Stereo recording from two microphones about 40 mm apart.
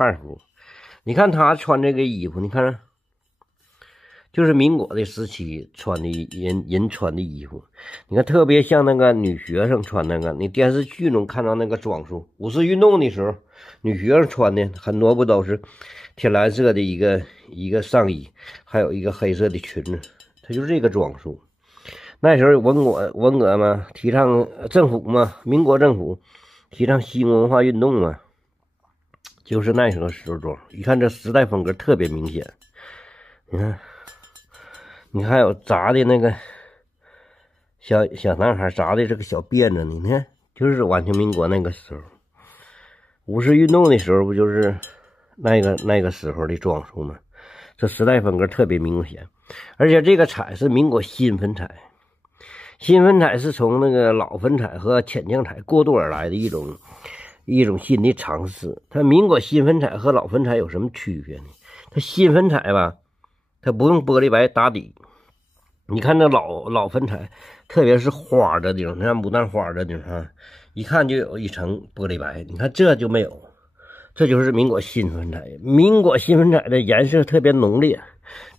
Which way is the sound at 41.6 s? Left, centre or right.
Left.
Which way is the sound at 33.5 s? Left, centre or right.
Centre.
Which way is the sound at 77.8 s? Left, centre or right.
Left.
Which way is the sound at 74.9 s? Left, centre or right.
Left.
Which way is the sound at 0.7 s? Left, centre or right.
Centre.